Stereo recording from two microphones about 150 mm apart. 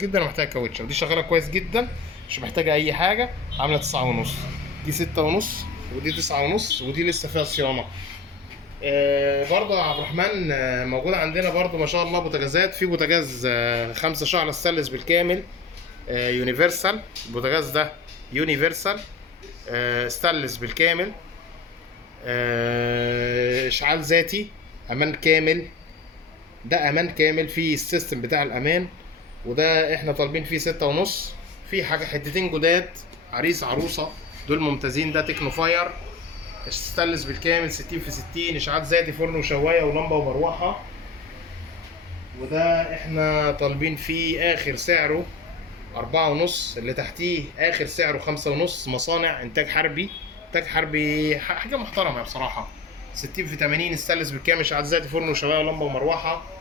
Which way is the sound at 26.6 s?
80° right.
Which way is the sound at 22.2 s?
50° right (ahead or behind).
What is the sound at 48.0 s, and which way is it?
Speech, 90° right.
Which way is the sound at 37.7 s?
45° right (ahead or behind).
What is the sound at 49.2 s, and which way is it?
Speech, 90° right.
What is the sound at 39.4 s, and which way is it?
Speech, 90° right.